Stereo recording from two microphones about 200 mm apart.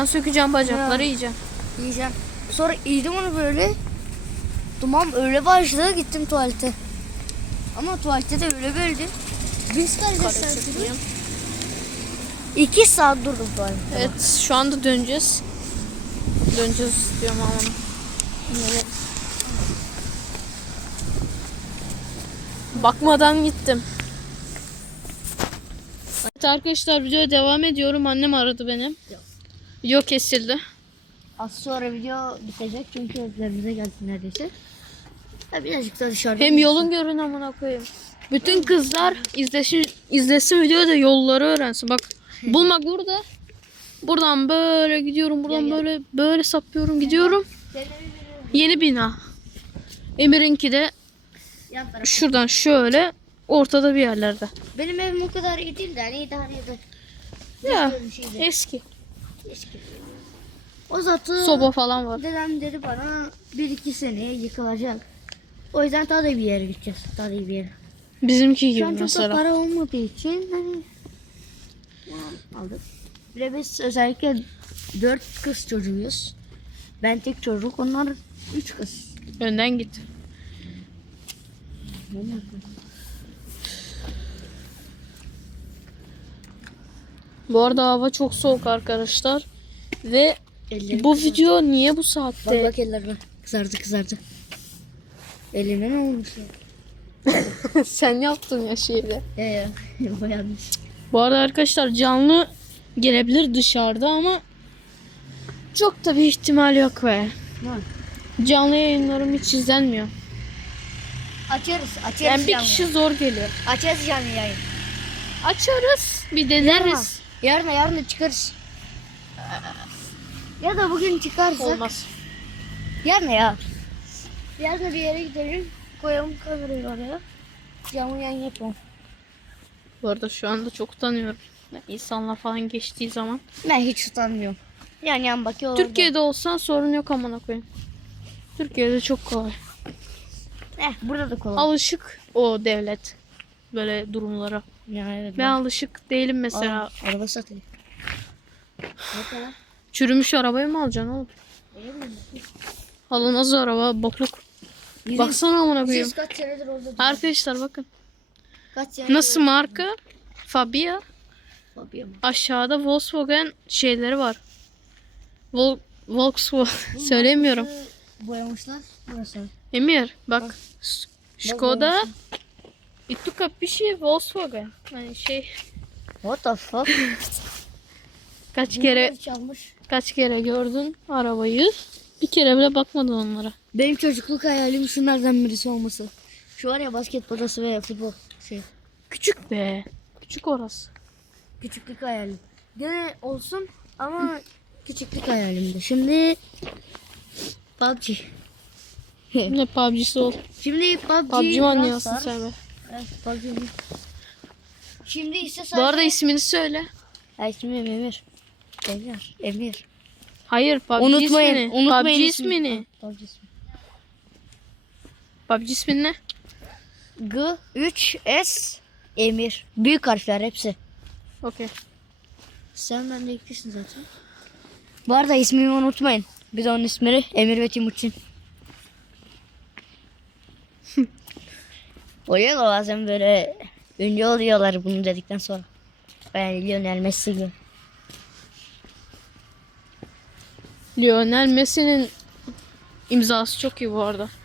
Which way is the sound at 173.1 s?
10° right (ahead or behind).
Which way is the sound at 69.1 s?
20° left (ahead or behind).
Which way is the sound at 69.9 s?
20° left (ahead or behind).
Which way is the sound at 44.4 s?
10° right (ahead or behind).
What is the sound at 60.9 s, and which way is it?
Speech, 60° left (ahead or behind).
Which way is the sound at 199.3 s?
25° left (ahead or behind).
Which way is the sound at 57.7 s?
10° left (ahead or behind).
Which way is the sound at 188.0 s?
40° left (ahead or behind).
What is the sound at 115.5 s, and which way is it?
A woman's voice, 15° left (ahead or behind).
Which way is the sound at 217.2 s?
25° left (ahead or behind).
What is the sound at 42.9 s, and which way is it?
Speech, 25° right (ahead or behind).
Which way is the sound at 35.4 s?
40° left (ahead or behind).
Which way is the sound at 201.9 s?
10° left (ahead or behind).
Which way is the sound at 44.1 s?
15° right (ahead or behind).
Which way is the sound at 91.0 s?
30° left (ahead or behind).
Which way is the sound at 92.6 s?
45° left (ahead or behind).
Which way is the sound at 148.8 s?
Centre (ahead or behind).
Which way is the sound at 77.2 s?
35° left (ahead or behind).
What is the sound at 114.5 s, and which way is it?
Vehicle, 45° left (ahead or behind).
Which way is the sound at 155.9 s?
45° right (ahead or behind).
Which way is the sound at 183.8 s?
50° left (ahead or behind).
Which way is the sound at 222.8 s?
60° right (ahead or behind).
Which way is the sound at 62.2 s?
45° left (ahead or behind).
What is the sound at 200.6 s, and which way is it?
Speech, 60° left (ahead or behind).